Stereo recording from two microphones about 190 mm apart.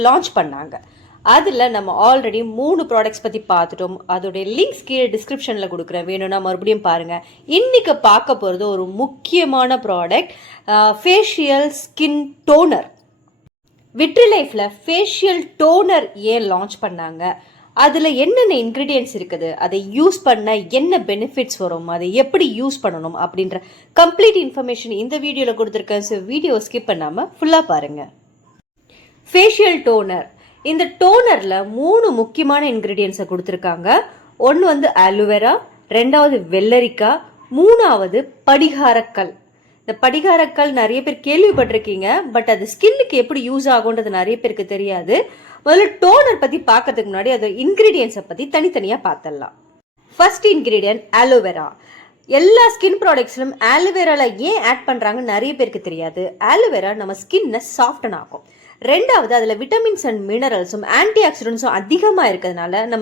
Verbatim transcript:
Launch பண்ணாங்க. அதில் நம்ம ஆல்ரெடி மூணு ப்ராடக்ட்ஸ் பற்றி பார்த்துட்டோம். அதோடைய லிங்க்ஸ் கீழே டிஸ்கிரிப்ஷனில் கொடுக்குறேன், வேணும்னா மறுபடியும் பாருங்கள். இன்றைக்கி பார்க்க போகிறது ஒரு முக்கியமான product, facial skin toner. விட்ரிலைஃப்பில் facial toner ஏன் லான்ச் பண்ணாங்க, அதில் என்னென்ன இன்க்ரீடியன்ட்ஸ் இருக்குது, அதை யூஸ் பண்ண என்ன பெனிஃபிட்ஸ் வரும், அதை எப்படி யூஸ் பண்ணணும் அப்படின்ற கம்ப்ளீட் இன்ஃபர்மேஷன் இந்த வீடியோவில் கொடுத்துருக்கேன். ஸோ வீடியோ ஸ்கிப் பண்ணாமல் ஃபுல்லாக பாருங்கள். ஃபேஷியல் டோனர், இந்த டோனரில் மூணு முக்கியமான இன்க்ரீடியன்ஸை கொடுத்துருக்காங்க. ஒன்று வந்து ஆலோவேரா, ரெண்டாவது வெள்ளரிக்காய், மூணாவது படிகாரக்கல். இந்த படிகாரக்கல் நிறைய பேர் கேள்விப்பட்டிருக்கீங்க, பட் அது ஸ்கின்னுக்கு எப்படி யூஸ் ஆகுன்றது நிறைய பேருக்கு தெரியாது. முதல்ல டோனர் பற்றி பார்க்கறதுக்கு முன்னாடி அதோட இன்க்ரீடியன்ஸை பற்றி தனித்தனியாக பார்த்துடலாம். First ingredient aloe vera. எல்லா ஸ்கின் ப்ராடக்ட்ஸ்லும் ஆலோவேராவில் ஏன் ஆட் பண்ணுறாங்கன்னு நிறைய பேருக்கு தெரியாது. ஆலோவேரா நம்ம ஸ்கின்னை சாஃப்டன் ஆகும். ரெண்டாவது, அதில் விட்டமின்ஸ் அண்ட் மினரல்ஸும் ஆன்டி ஆக்சிடென்ட்ஸும் அதிகமாக இருக்கிறதுனால நம்ம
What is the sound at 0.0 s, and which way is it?
A woman's voice, 30° left (ahead or behind).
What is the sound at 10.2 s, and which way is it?
A woman's voice, 30° left (ahead or behind).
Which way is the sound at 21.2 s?
20° left (ahead or behind).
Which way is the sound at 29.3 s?
25° left (ahead or behind).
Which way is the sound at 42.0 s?
25° left (ahead or behind).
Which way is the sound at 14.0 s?
25° left (ahead or behind).